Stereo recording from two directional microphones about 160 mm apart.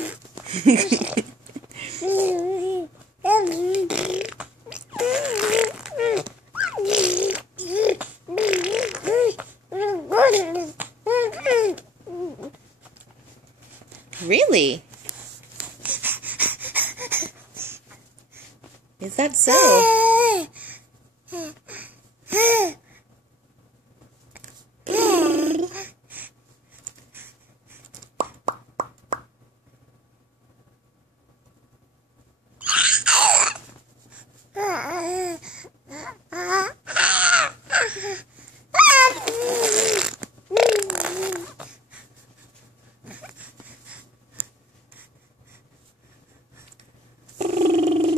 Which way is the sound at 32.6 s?
5° right (ahead or behind).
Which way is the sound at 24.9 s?
10° right (ahead or behind).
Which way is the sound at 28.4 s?
55° right (ahead or behind).